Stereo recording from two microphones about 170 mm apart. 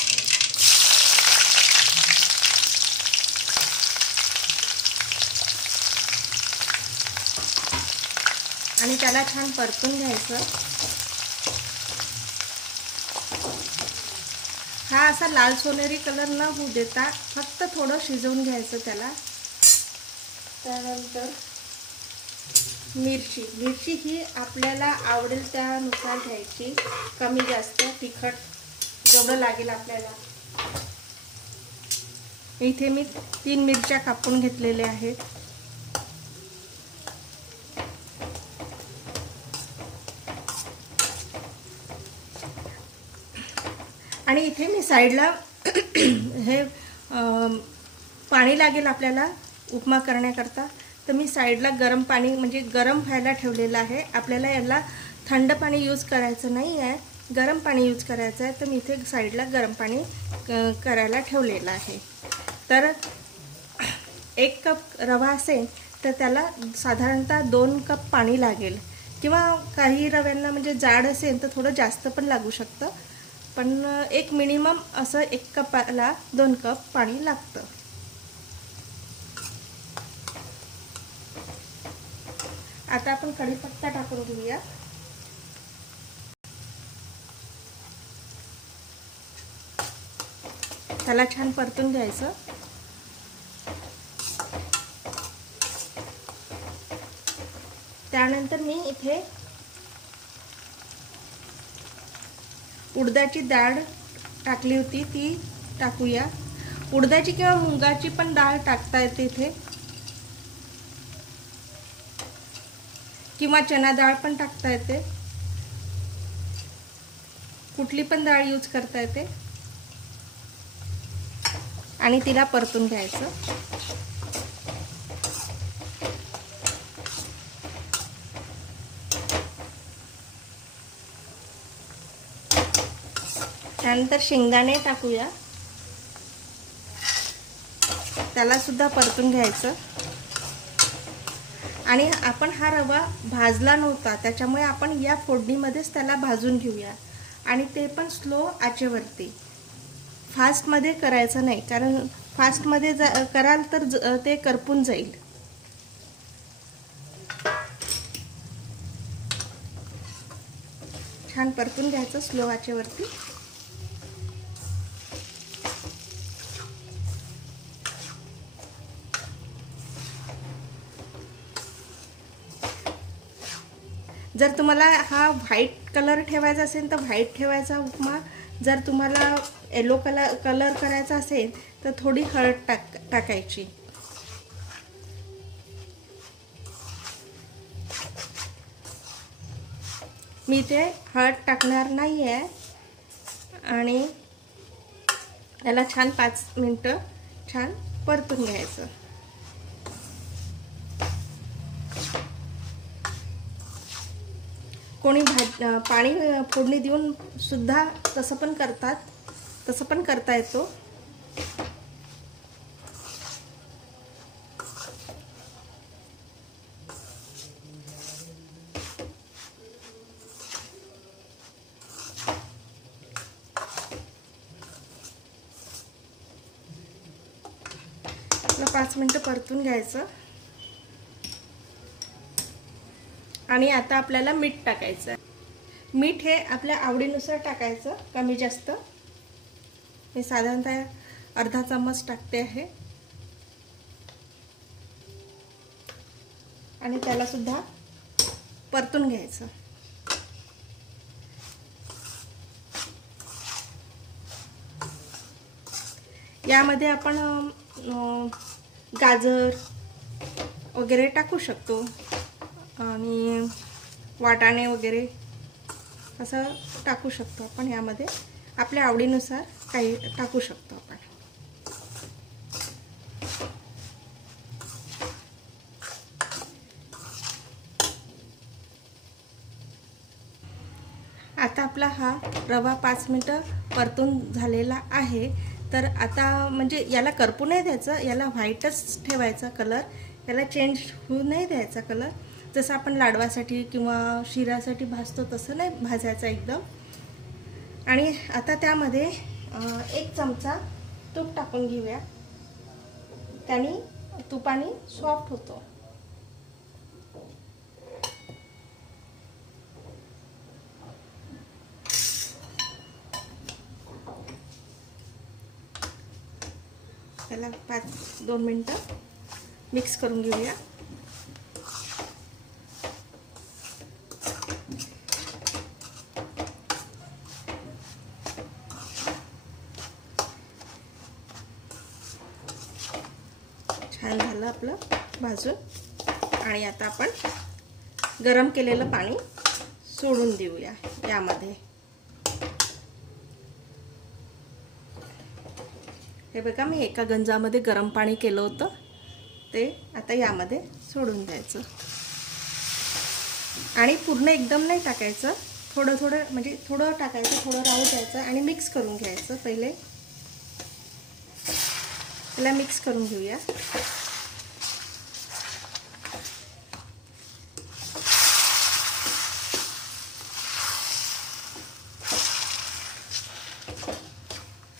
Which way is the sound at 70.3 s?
60° right (ahead or behind).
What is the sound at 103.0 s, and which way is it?
Sizzle, 65° right (ahead or behind).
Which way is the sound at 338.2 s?
60° right (ahead or behind).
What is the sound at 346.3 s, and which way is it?
A woman's voice, 60° right (ahead or behind).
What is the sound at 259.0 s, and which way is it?
Speech, 55° right (ahead or behind).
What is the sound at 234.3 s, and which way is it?
A woman's voice, 70° right (ahead or behind).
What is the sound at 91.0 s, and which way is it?
A woman's voice, 65° right (ahead or behind).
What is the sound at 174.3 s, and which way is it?
A woman's voice, 65° right (ahead or behind).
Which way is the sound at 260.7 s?
60° right (ahead or behind).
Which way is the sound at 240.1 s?
65° right (ahead or behind).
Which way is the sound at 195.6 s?
60° right (ahead or behind).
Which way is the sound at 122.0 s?
55° right (ahead or behind).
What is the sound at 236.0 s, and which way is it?
A woman's voice, 65° right (ahead or behind).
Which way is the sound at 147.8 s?
75° right (ahead or behind).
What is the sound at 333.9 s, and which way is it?
Dishes, 60° right (ahead or behind).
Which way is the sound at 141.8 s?
65° right (ahead or behind).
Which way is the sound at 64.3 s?
65° right (ahead or behind).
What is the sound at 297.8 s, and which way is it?
A woman's voice, 65° right (ahead or behind).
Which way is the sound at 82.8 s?
65° right (ahead or behind).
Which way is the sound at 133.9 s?
55° right (ahead or behind).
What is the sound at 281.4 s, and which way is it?
A woman's voice, 75° right (ahead or behind).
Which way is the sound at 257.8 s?
50° right (ahead or behind).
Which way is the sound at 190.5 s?
65° right (ahead or behind).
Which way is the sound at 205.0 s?
60° right (ahead or behind).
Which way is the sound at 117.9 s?
65° right (ahead or behind).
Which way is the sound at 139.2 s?
55° right (ahead or behind).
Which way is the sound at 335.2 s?
60° right (ahead or behind).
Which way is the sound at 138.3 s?
70° right (ahead or behind).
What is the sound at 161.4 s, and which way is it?
Speech, 60° right (ahead or behind).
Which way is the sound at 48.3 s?
70° right (ahead or behind).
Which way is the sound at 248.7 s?
65° right (ahead or behind).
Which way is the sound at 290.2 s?
60° right (ahead or behind).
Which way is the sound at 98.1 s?
60° right (ahead or behind).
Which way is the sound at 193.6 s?
65° right (ahead or behind).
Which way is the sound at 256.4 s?
65° right (ahead or behind).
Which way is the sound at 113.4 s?
65° right (ahead or behind).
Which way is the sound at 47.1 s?
60° right (ahead or behind).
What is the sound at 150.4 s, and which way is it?
Speech, 70° right (ahead or behind).